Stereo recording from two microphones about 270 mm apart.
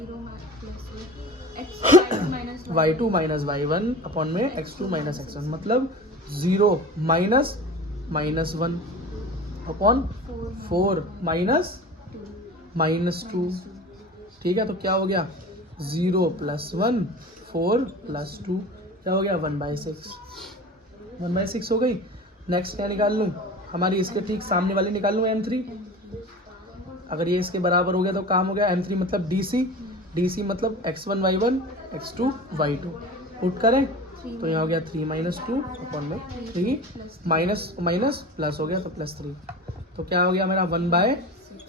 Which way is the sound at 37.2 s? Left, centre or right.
Right.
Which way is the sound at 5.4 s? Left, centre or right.
Right.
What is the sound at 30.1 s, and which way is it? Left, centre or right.
Speech, right.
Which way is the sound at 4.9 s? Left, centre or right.
Centre.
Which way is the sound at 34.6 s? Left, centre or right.
Centre.